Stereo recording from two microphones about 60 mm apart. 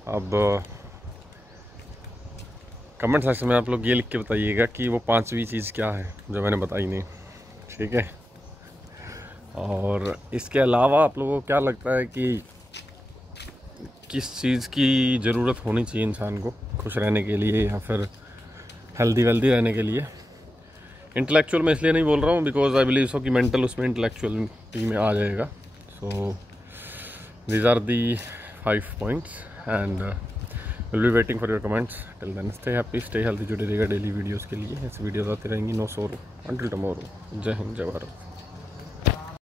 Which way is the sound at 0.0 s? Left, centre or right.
Right.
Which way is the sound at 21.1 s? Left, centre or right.
Right.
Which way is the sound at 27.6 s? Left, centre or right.
Right.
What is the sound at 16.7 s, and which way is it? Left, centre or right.
Speech, right.